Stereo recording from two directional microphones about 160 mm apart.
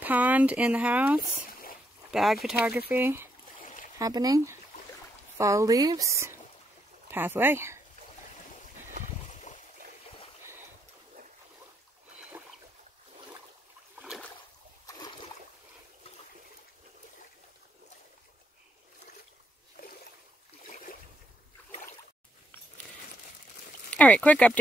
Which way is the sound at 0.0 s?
10° right (ahead or behind).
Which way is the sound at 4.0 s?
25° right (ahead or behind).